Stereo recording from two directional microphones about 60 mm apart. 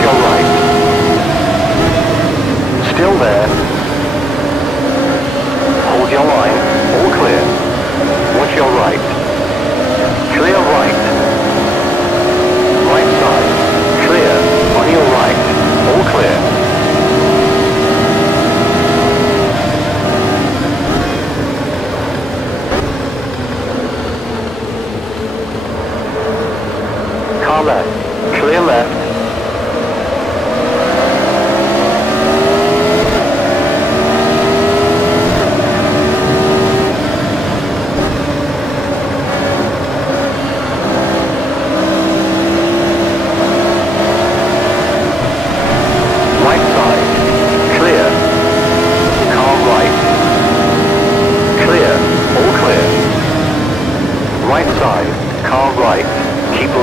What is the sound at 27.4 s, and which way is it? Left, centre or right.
Vehicle, centre.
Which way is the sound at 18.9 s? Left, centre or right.
Right.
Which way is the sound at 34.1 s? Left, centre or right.
Right.